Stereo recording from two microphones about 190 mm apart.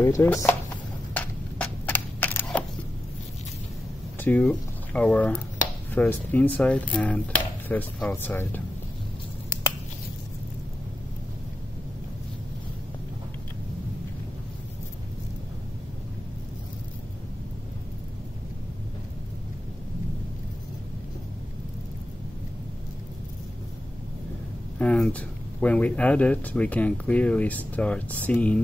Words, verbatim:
to our first inside and first outside. And when we add it, we can clearly start seeing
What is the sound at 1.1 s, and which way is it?
Single-lens reflex camera, 10° left (ahead or behind).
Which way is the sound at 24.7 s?
5° left (ahead or behind).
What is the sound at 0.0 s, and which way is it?
Speech, 15° left (ahead or behind).